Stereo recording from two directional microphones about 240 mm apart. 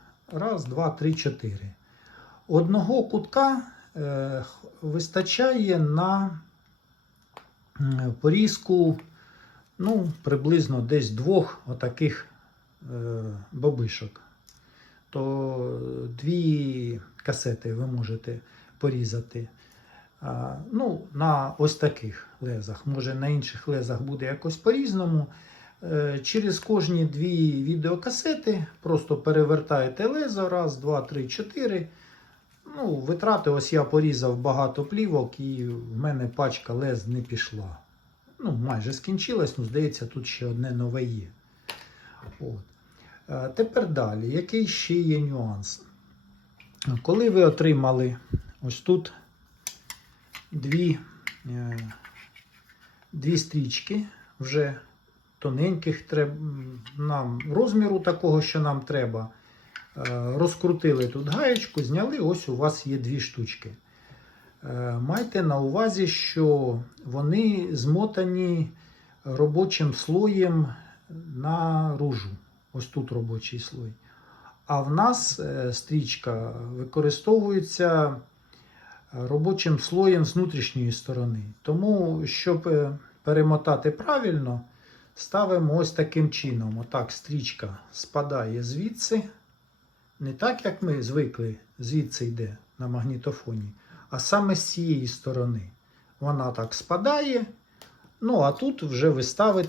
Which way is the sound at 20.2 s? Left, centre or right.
Centre.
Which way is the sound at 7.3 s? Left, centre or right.
Centre.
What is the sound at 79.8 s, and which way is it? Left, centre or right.
Speech, centre.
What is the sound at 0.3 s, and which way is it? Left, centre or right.
Speech, centre.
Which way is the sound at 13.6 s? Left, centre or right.
Centre.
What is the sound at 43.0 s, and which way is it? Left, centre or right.
Speech, centre.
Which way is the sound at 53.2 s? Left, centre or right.
Centre.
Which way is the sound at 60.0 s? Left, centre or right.
Centre.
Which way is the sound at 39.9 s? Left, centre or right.
Centre.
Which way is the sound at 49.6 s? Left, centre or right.
Centre.